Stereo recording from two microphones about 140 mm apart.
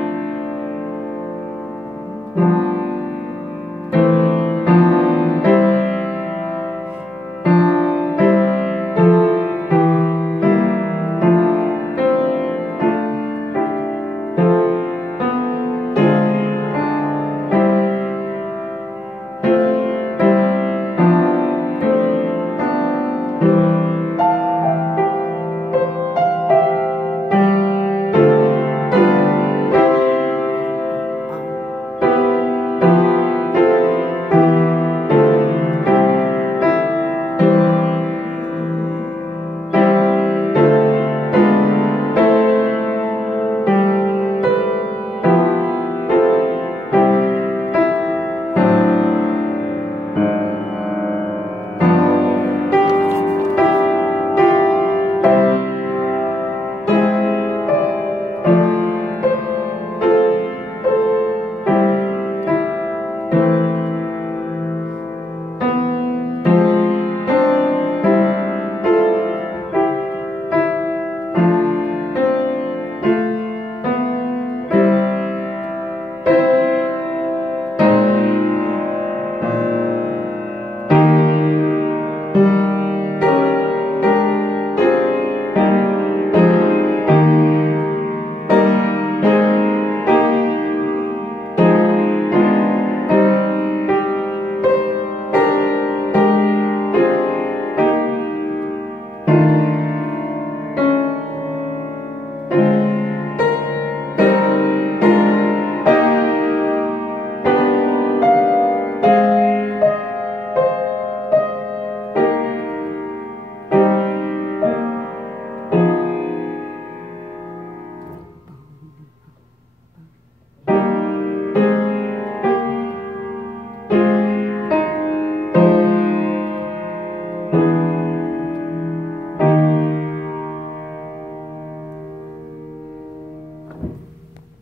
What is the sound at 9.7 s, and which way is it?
Music, centre (ahead or behind).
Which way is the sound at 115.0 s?
15° left (ahead or behind).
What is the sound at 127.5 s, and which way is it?
Music, 20° left (ahead or behind).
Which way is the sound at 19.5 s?
10° left (ahead or behind).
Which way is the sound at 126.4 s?
50° right (ahead or behind).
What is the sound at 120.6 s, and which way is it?
Music, 5° left (ahead or behind).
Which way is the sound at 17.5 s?
10° left (ahead or behind).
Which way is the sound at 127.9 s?
10° left (ahead or behind).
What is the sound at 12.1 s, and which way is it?
Music, 5° left (ahead or behind).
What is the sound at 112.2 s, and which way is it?
Music, 10° left (ahead or behind).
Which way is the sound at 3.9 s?
10° left (ahead or behind).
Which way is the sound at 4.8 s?
5° right (ahead or behind).